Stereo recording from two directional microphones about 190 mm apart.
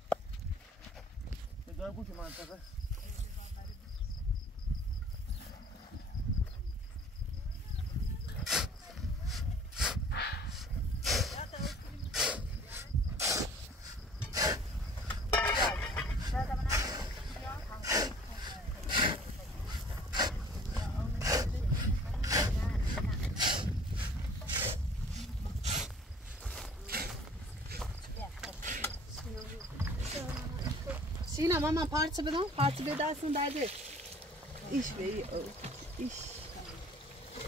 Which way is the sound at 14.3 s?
20° right (ahead or behind).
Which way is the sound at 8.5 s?
Centre (ahead or behind).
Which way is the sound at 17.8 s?
20° right (ahead or behind).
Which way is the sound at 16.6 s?
15° right (ahead or behind).